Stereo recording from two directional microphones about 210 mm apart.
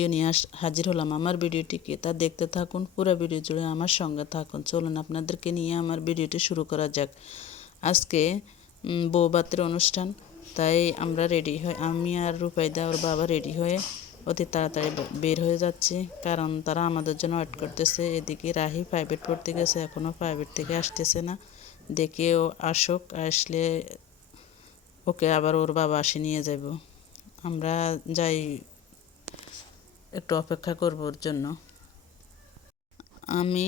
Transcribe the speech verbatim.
নিয়ে হাজির হলাম আমার ভিডিওটিকে, তা দেখতে থাকুন, পুরো ভিডিও জুড়ে আমার সঙ্গে থাকুন। চলুন আপনাদেরকে নিয়ে আমার ভিডিওটি শুরু করা যাক। আজকে বউ ভাতের অনুষ্ঠান, তাই আমরা রেডি হয়ে, আমি আর রূপাইদা ওর বাবা রেডি হয়ে অতি তাড়াতাড়ি বের হয়ে যাচ্ছি, কারণ তারা আমাদের জন্য ওয়েট করতেছে। এদিকে রাহি প্রাইভেট পড়তে গেছে, এখনও প্রাইভেট থেকে আসতেছে না। দেখে ও আসুক, আসলে ওকে আবার ওর বাবা আসে নিয়ে যাব। আমরা যাই, একটু অপেক্ষা করব ওর জন্য। আমি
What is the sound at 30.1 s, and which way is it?
Speech, 15° left (ahead or behind).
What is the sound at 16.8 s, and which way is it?
Speech, 30° left (ahead or behind).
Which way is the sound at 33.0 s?
30° left (ahead or behind).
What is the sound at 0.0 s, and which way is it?
Speech, 30° left (ahead or behind).